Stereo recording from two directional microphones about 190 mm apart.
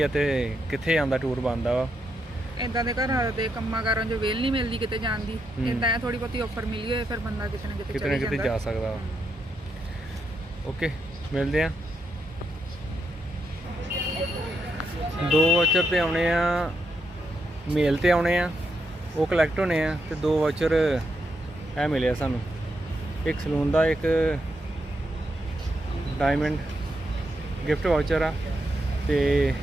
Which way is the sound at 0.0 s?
Centre (ahead or behind).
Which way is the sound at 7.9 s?
Centre (ahead or behind).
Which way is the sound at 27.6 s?
Centre (ahead or behind).